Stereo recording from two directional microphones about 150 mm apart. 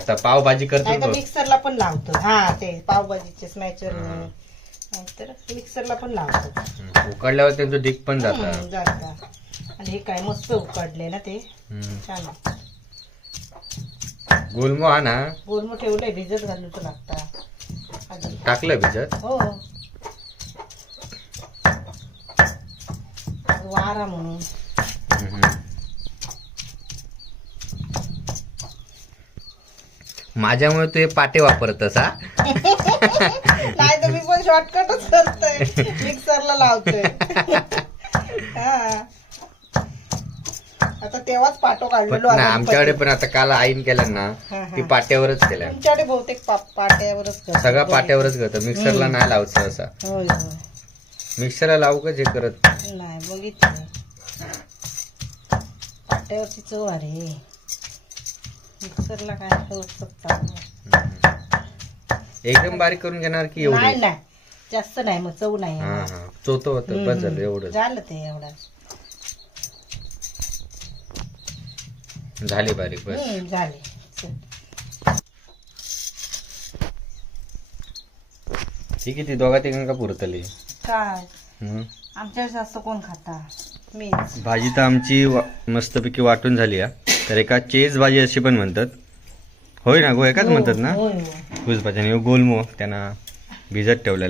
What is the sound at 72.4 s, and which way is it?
Speech, centre (ahead or behind).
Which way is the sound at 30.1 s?
10° left (ahead or behind).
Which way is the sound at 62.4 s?
10° left (ahead or behind).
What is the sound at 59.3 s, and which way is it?
A woman's voice, 30° left (ahead or behind).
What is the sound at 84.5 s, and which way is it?
Speech, 10° left (ahead or behind).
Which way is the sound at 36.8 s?
10° left (ahead or behind).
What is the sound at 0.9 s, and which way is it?
Speech, 30° left (ahead or behind).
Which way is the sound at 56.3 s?
35° left (ahead or behind).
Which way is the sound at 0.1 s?
Centre (ahead or behind).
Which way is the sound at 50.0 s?
30° left (ahead or behind).